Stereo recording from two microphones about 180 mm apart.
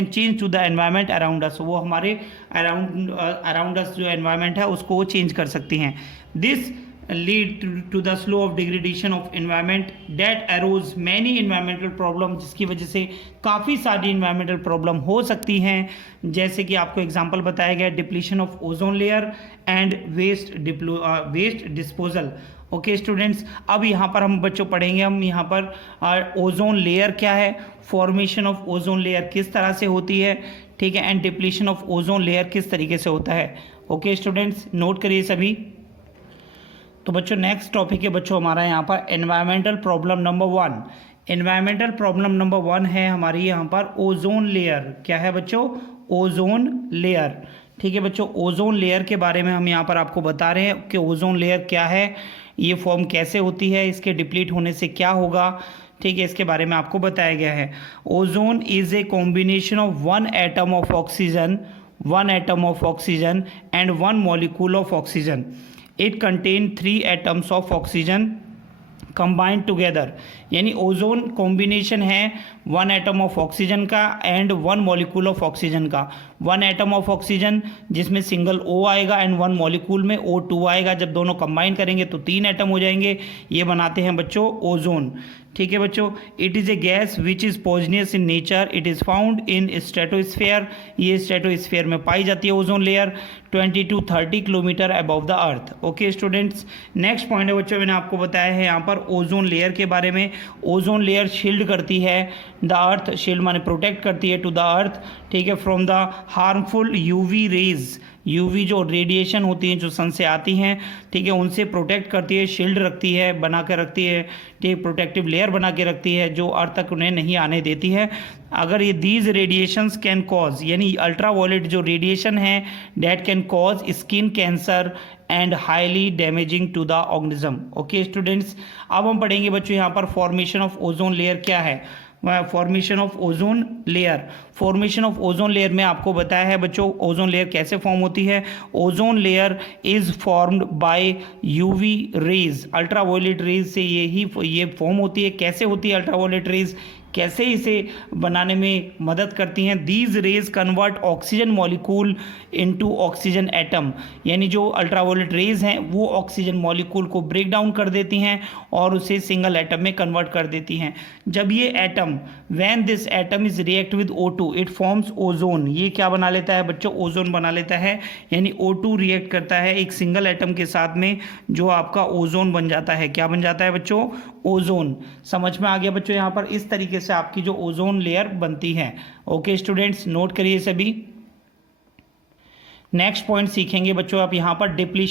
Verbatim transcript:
Change to the environment around us, वो हमारे around around us जो एनवायरनमेंट है उसको वो चेंज कर सकती हैं. This lead to the slow of degradation of environment that arrows many environmental problem, जिसकी वजह से काफ़ी सारी इन्वायरमेंटल प्रॉब्लम हो सकती हैं. जैसे कि आपको एग्जांपल बताया गया, depletion of ozone layer and waste waste disposal. Okay students, अब यहाँ पर हम बच्चों पढ़ेंगे हम यहाँ पर ओजोन लेयर क्या है, फॉर्मेशन ऑफ ओजोन लेयर किस तरह से होती है, ठीक है, and depletion of ozone layer किस तरीके से होता है. ओके स्टूडेंट्स, नोट करिए सभी. तो बच्चों नेक्स्ट टॉपिक है बच्चों हमारा यहाँ पर environmental problem number one. Environmental problem number one है हमारी यहाँ पर ओजोन लेयर. क्या है बच्चों? Ozone layer. ठीक है बच्चों, ओजोन लेयर के बारे में हम यहाँ पर आपको बता रहे हैं कि ओजोन लेयर क्या है, ये फॉर्म कैसे होती है, इसके डिप्लीट होने से क्या होगा, ठीक है, इसके बारे में आपको बताया गया है. Ozone is a combination of one atom of oxygen one atom of oxygen and one molecule of oxygen. It contain three atoms of oxygen combined together. यानी ओजोन कॉम्बिनेशन है वन एटम ऑफ ऑक्सीजन का and one molecule of oxygen का. One atom of oxygen जिसमें single O आएगा and one molecule में O to आएगा. जब दोनों कंबाइन करेंगे तो तीन एटम हो जाएंगे. ये बनाते हैं बच्चों ओजोन. ठीक है बच्चों, it is a gas which is poisonous in nature. It is found in stratosphere. ये स्ट्रेटोस्फेयर में पाई जाती है ozone layer twenty two thirty kilometre above the earth. Okay students, next point है बच्चों, मैंने आपको बताया है यहाँ पर ओजोन लेयर के बारे में. ओजोन लेयर शील्ड करती है द अर्थ, शील्ड माने प्रोटेक्ट करती है टू द अर्थ, ठीक है, from the harmful UV rays. UV जो रेडिएशन होती हैं जो सन से आती हैं, ठीक है, उनसे प्रोटेक्ट करती है, शील्ड रखती है, बना कर रखती है, ठीक, प्रोटेक्टिव लेयर बना के रखती है जो अर्थ तक उन्हें नहीं आने देती है. अगर ये दीज रेडिएशंस कैन कॉज, यानी अल्ट्रावायलेट जो रेडिएशन है that can cause skin cancer and highly damaging to the organism. Okay students, अब हम पढ़ेंगे बच्चों यहाँ पर फॉर्मेशन ऑफ ओजोन लेयर क्या है. Formation of ozone layer. Formation of ozone layer में आपको बताया है बच्चों ओजोन लेयर कैसे फॉर्म होती है. Ozone layer is formed by UV rays. Ultraviolet rays से ये ही ये फॉर्म होती है. कैसे होती है अल्ट्रावायलेट रेज, कैसे इसे बनाने में मदद करती हैं. These raise convert oxygen molecule into oxygen atom. यानी जो अल्ट्रावायलेट रेज हैं वो ऑक्सीजन मॉलिक्यूल को ब्रेक डाउन कर देती हैं और उसे सिंगल एटम में कन्वर्ट कर देती हैं. जब ये atom when this atom is react with O to it forms ozone. ये क्या बना लेता है बच्चों? ओजोन बना लेता है. यानी O टू रिएक्ट करता है एक सिंगल एटम के साथ में जो आपका ओजोन बन जाता है. क्या बन जाता है बच्चों? ओजोन. समझ में आ गया बच्चों? यहाँ पर इस तरीके से आपकी जो ओजोन लेयर बनती है. ओके स्टूडेंट्स, नोट करिए सभी. नेक्स्ट पॉइंट सीखेंगे बच्चों आप यहाँ पर डिप्लीशन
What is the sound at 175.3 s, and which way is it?
Speech, 30° right (ahead or behind).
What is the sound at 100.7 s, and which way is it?
A man's voice, 45° right (ahead or behind).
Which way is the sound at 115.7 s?
35° right (ahead or behind).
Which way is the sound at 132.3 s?
50° right (ahead or behind).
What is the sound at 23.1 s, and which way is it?
A man's voice, 55° right (ahead or behind).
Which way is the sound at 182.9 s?
35° right (ahead or behind).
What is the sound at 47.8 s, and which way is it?
Speech, 30° right (ahead or behind).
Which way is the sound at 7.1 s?
50° right (ahead or behind).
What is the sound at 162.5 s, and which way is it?
Speech, 45° right (ahead or behind).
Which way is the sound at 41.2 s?
55° right (ahead or behind).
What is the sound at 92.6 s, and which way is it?
A man's voice, 45° right (ahead or behind).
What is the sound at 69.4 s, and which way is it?
A man's voice, 45° right (ahead or behind).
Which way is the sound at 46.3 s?
55° right (ahead or behind).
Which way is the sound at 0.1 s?
50° right (ahead or behind).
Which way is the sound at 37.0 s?
35° right (ahead or behind).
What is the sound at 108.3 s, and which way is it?
A man's voice, 40° right (ahead or behind).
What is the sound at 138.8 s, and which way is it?
A man's voice, 45° right (ahead or behind).